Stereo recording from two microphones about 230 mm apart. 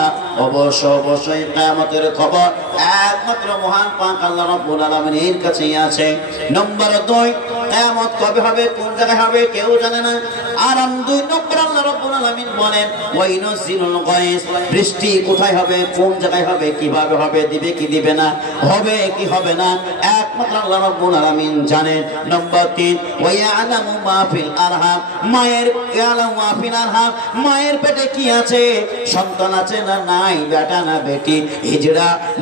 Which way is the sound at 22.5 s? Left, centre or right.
Left.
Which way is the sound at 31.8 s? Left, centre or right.
Left.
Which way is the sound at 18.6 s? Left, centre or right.
Left.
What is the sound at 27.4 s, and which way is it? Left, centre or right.
A man's voice, left.